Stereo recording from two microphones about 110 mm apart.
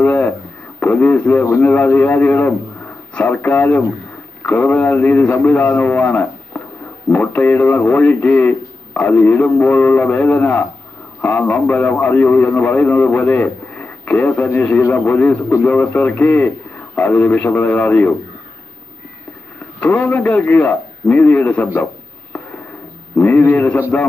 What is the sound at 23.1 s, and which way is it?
A man's voice, 15° left (ahead or behind).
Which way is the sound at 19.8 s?
10° left (ahead or behind).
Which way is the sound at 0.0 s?
15° left (ahead or behind).